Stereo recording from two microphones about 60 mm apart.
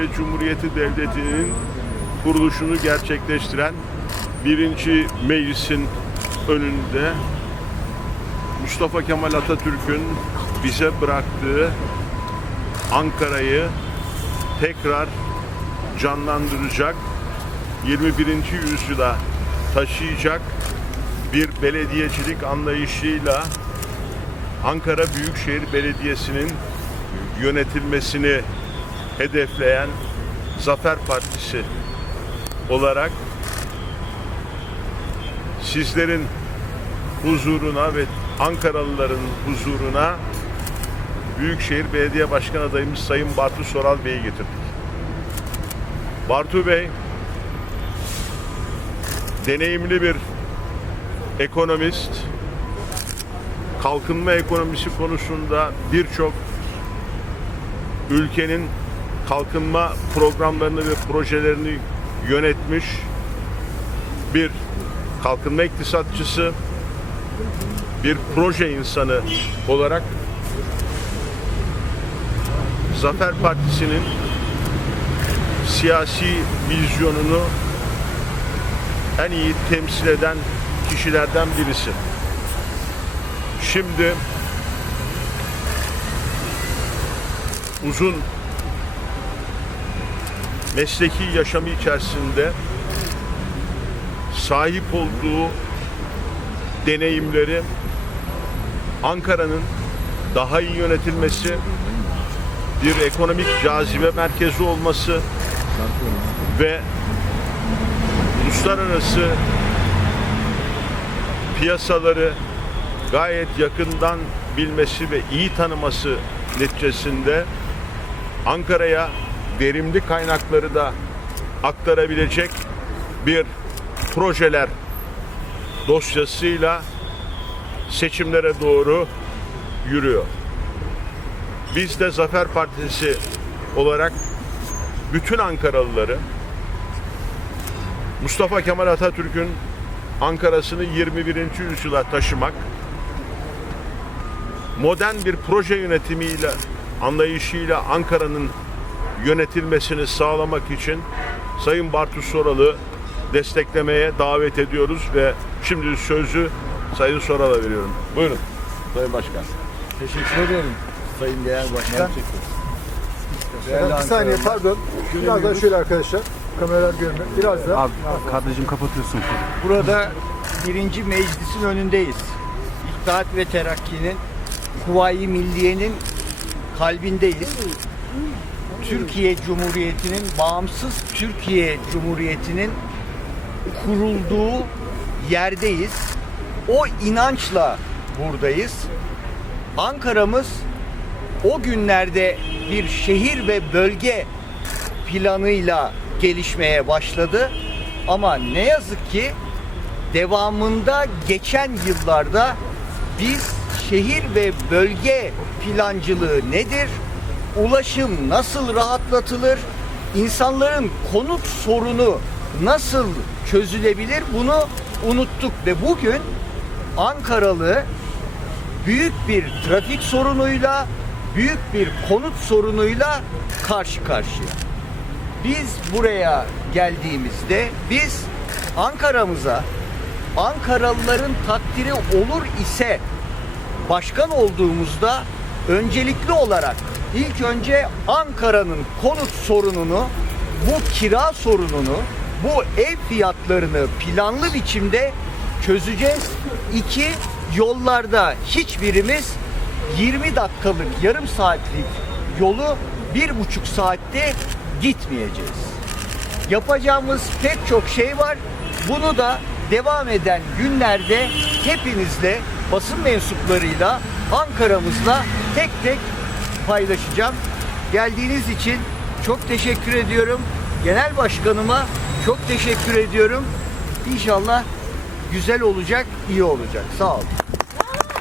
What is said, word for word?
Cumhuriyeti Devleti'nin kuruluşunu gerçekleştiren birinci meclisin önünde Mustafa Kemal Atatürk'ün bize bıraktığı Ankara'yı tekrar canlandıracak, yirmi birinci yüzyıla taşıyacak bir belediyecilik anlayışıyla Ankara Büyükşehir Belediyesi'nin yönetilmesini hedefleyen Zafer Partisi olarak sizlerin huzuruna ve Ankaralıların huzuruna Büyükşehir Belediye Başkan adayımız Sayın Bartu Soral Bey'i getirdik. Bartu Bey deneyimli bir ekonomist, kalkınma ekonomisi konusunda birçok ülkenin kalkınma programlarını ve projelerini yönetmiş bir kalkınma iktisatçısı, bir proje insanı olarak Zafer Partisi'nin siyasi vizyonunu en iyi temsil eden kişilerden birisi. Şimdi uzun mesleki yaşamı içerisinde sahip olduğu deneyimleri Ankara'nın daha iyi yönetilmesi, bir ekonomik cazibe merkezi olması ve uluslararası piyasaları gayet yakından bilmesi ve iyi tanıması neticesinde Ankara'ya verimli kaynakları da aktarabilecek bir projeler dosyasıyla seçimlere doğru yürüyor. Biz de Zafer Partisi olarak bütün Ankaralıları Mustafa Kemal Atatürk'ün Ankara'sını yirmi birinci yüzyıla taşımak, modern bir proje yönetimiyle, anlayışıyla Ankara'nın yönetilmesini sağlamak için Sayın Bartu Soral'ı desteklemeye davet ediyoruz ve şimdi sözü Sayın Soral'a veriyorum. Buyurun Sayın Başkan. Teşekkür ederim Sayın Genel Başkan. Bir saniye pardon. Biraz daha şöyle arkadaşlar. Kameralar görmek. Biraz da. Abi kardeşim kapatıyorsun. Burada birinci meclisin önündeyiz. İttihat ve Terakki'nin, Kuvayi Milliye'nin kalbindeyiz. Türkiye Cumhuriyeti'nin, bağımsız Türkiye Cumhuriyeti'nin kurulduğu yerdeyiz. O inançla buradayız. Ankara'mız o günlerde bir şehir ve bölge planıyla gelişmeye başladı. Ama ne yazık ki devamında geçen yıllarda biz şehir ve bölge plancılığı nedir? Ulaşım nasıl rahatlatılır? İnsanların konut sorunu nasıl çözülebilir? Bunu unuttuk ve bugün Ankaralı büyük bir trafik sorunuyla, büyük bir konut sorunuyla karşı karşıya. Biz buraya geldiğimizde biz Ankara'mıza Ankaralıların takdiri olur ise başkan olduğumuzda öncelikli olarak ilk önce Ankara'nın konut sorununu, bu kira sorununu, bu ev fiyatlarını planlı biçimde çözeceğiz. İki, yollarda hiçbirimiz yirmi dakikalık, yarım saatlik yolu bir buçuk saatte gitmeyeceğiz. Yapacağımız pek çok şey var. Bunu da devam eden günlerde hepinizle, basın mensuplarıyla, Ankara'mızla tek tek paylaşacağım. Geldiğiniz için çok teşekkür ediyorum. Genel Başkanıma çok teşekkür ediyorum. İnşallah güzel olacak, iyi olacak. Sağ olun.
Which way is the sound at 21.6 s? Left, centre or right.
Centre.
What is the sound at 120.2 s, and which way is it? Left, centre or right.
Speech, left.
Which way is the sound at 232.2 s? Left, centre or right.
Centre.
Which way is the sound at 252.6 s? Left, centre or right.
Centre.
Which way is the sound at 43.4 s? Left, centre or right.
Centre.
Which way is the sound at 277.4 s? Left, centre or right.
Right.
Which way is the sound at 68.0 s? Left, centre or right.
Centre.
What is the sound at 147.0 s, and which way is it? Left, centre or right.
Speech, centre.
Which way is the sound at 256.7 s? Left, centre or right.
Centre.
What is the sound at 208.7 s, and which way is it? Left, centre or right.
Speech, centre.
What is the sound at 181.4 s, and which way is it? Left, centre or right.
Speech, centre.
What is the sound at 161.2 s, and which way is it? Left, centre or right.
Speech, left.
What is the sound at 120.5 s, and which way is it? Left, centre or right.
Speech, centre.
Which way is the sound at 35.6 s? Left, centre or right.
Centre.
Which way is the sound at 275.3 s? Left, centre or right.
Centre.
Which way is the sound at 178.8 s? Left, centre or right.
Centre.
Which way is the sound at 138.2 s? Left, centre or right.
Centre.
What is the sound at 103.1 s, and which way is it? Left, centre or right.
Speech, centre.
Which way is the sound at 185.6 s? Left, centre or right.
Centre.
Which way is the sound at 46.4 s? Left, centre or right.
Centre.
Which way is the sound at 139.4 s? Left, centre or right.
Centre.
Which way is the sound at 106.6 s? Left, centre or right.
Centre.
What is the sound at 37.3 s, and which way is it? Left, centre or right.
Speech, centre.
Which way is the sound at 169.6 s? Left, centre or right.
Left.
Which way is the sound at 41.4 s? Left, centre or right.
Centre.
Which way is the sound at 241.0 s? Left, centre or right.
Centre.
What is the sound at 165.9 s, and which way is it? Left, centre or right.
Speech, left.